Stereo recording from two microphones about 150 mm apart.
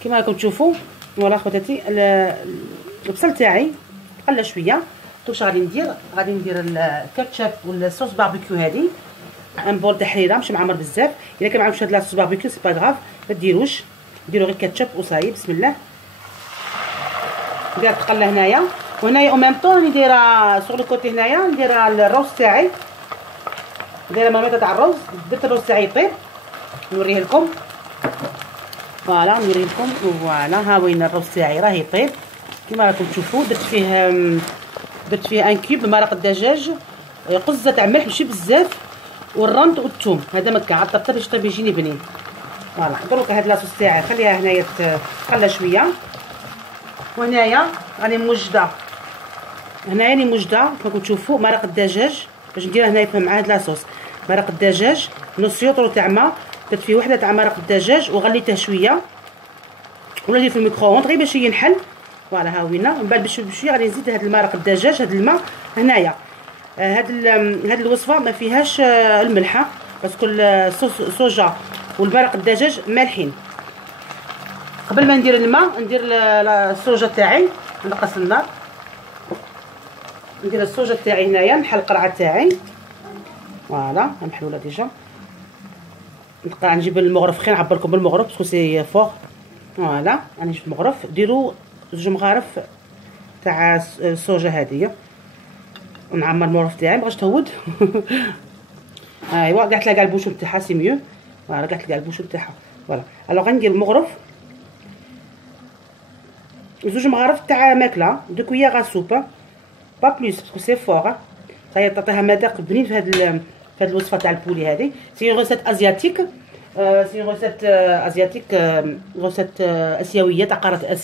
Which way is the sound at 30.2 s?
60° right (ahead or behind).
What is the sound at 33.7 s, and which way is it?
Speech, 40° right (ahead or behind).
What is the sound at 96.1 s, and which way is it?
Speech, 65° right (ahead or behind).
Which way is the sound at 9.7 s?
50° right (ahead or behind).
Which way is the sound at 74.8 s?
30° right (ahead or behind).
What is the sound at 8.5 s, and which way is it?
Speech, 30° right (ahead or behind).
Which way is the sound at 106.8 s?
55° right (ahead or behind).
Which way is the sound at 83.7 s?
45° right (ahead or behind).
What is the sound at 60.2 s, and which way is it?
Speech, 55° right (ahead or behind).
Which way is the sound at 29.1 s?
45° right (ahead or behind).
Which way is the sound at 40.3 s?
40° right (ahead or behind).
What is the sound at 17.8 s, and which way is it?
Speech, 45° right (ahead or behind).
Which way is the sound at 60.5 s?
55° right (ahead or behind).